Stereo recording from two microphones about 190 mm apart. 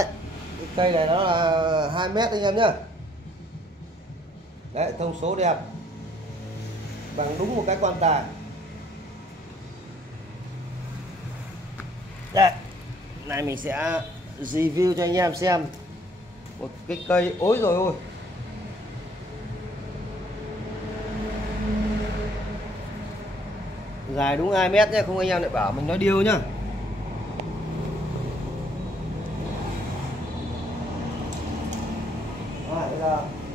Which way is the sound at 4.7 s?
35° right (ahead or behind).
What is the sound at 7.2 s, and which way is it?
Speech, 35° right (ahead or behind).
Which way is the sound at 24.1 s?
5° left (ahead or behind).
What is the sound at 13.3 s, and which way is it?
Speech, 15° right (ahead or behind).